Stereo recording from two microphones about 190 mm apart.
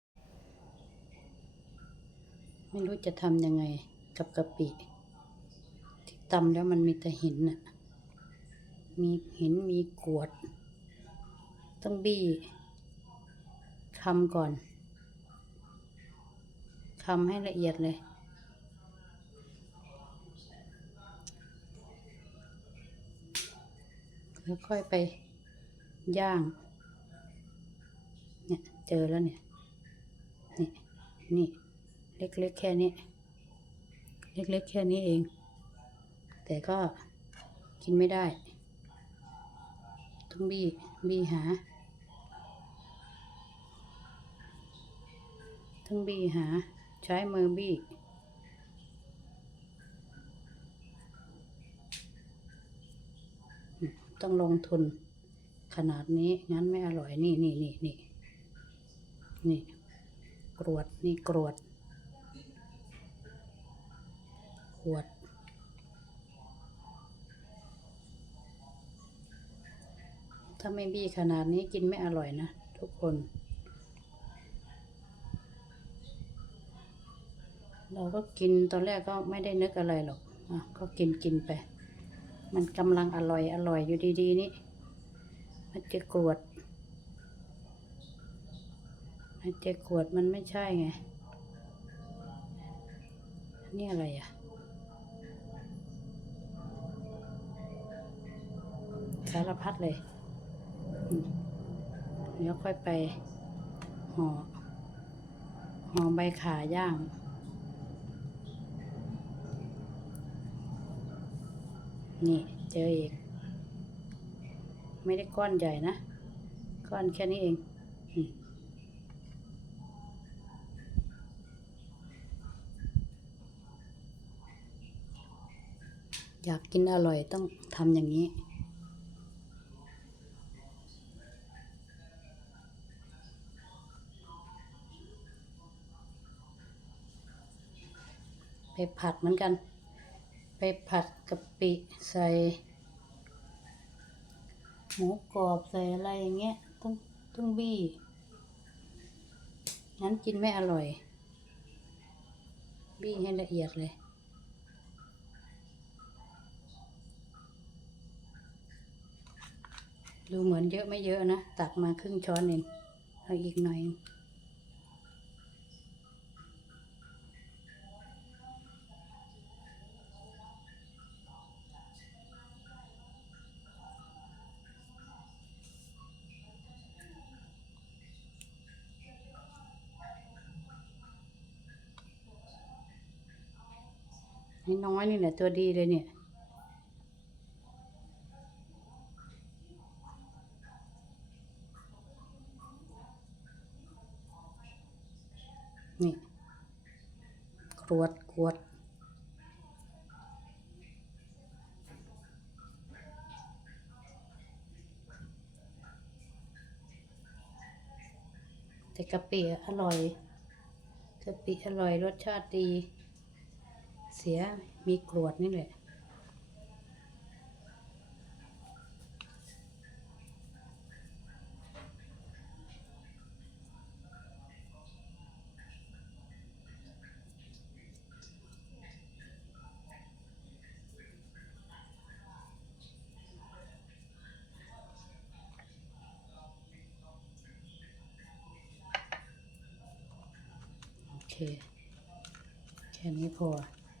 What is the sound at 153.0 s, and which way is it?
A woman's voice, 25° right (ahead or behind).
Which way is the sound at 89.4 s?
10° right (ahead or behind).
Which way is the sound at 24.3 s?
10° right (ahead or behind).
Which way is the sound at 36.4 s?
20° right (ahead or behind).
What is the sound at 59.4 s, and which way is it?
A woman's voice, 5° right (ahead or behind).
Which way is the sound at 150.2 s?
15° right (ahead or behind).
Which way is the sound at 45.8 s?
10° right (ahead or behind).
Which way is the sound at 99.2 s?
5° right (ahead or behind).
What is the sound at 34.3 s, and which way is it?
Speech, centre (ahead or behind).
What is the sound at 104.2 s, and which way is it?
Speech, 5° right (ahead or behind).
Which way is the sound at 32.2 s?
5° right (ahead or behind).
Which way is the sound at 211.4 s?
25° right (ahead or behind).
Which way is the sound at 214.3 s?
35° right (ahead or behind).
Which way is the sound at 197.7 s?
20° right (ahead or behind).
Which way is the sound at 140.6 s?
25° right (ahead or behind).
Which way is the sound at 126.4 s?
15° left (ahead or behind).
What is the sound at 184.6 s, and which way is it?
Speech, 20° right (ahead or behind).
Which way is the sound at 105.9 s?
10° right (ahead or behind).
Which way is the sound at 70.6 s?
20° right (ahead or behind).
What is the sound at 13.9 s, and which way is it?
A woman's voice, 10° right (ahead or behind).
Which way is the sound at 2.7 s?
15° right (ahead or behind).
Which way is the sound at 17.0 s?
5° right (ahead or behind).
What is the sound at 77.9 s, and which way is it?
Speech, centre (ahead or behind).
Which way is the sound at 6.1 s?
15° right (ahead or behind).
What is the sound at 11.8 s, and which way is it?
Speech, 10° right (ahead or behind).